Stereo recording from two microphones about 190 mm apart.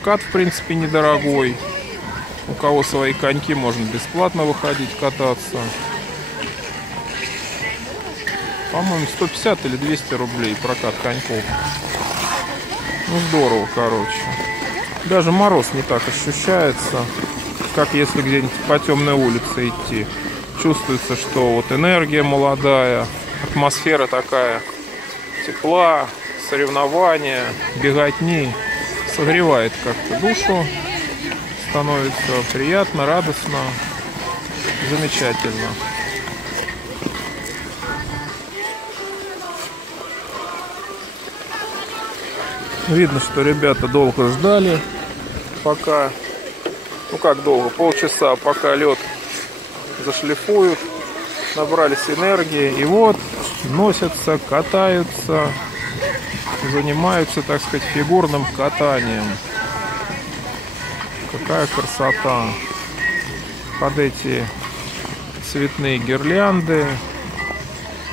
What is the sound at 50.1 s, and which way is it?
Speech, 10° right (ahead or behind).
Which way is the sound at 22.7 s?
5° right (ahead or behind).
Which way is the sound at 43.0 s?
10° right (ahead or behind).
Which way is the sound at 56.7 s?
5° right (ahead or behind).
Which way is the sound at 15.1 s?
10° right (ahead or behind).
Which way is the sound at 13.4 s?
5° right (ahead or behind).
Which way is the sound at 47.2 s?
10° right (ahead or behind).